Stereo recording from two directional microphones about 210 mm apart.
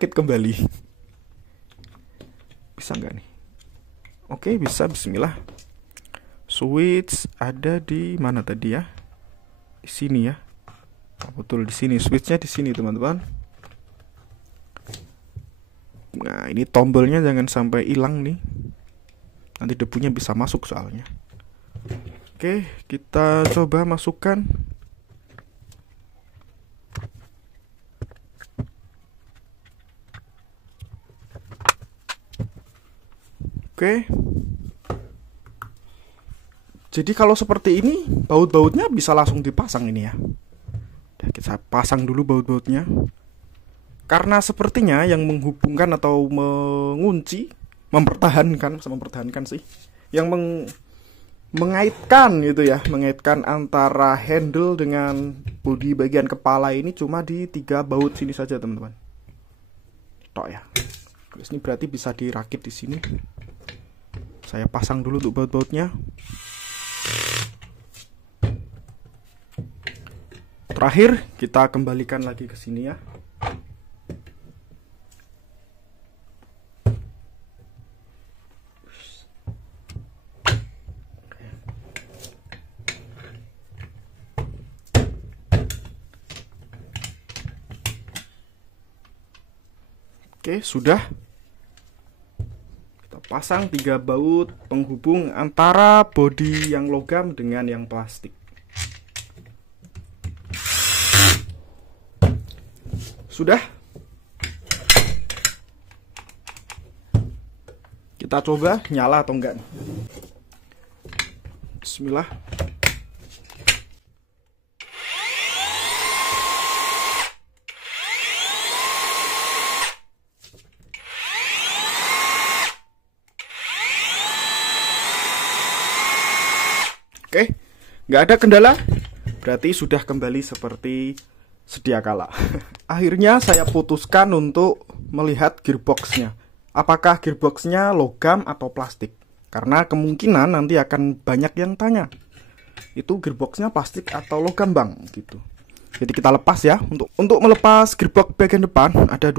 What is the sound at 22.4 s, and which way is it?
Speech, 40° right (ahead or behind).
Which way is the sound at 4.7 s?
50° right (ahead or behind).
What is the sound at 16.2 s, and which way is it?
Speech, 35° right (ahead or behind).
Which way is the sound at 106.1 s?
Centre (ahead or behind).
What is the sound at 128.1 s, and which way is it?
Speech, 45° right (ahead or behind).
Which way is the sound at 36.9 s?
25° right (ahead or behind).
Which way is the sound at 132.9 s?
25° right (ahead or behind).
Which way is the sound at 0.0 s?
25° right (ahead or behind).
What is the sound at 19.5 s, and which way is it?
Speech, 40° right (ahead or behind).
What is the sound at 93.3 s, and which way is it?
Speech, 60° right (ahead or behind).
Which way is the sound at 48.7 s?
5° left (ahead or behind).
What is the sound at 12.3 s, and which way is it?
Speech, 30° right (ahead or behind).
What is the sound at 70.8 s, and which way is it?
Speech, 55° right (ahead or behind).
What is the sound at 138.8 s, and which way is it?
Speech, 25° right (ahead or behind).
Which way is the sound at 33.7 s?
45° right (ahead or behind).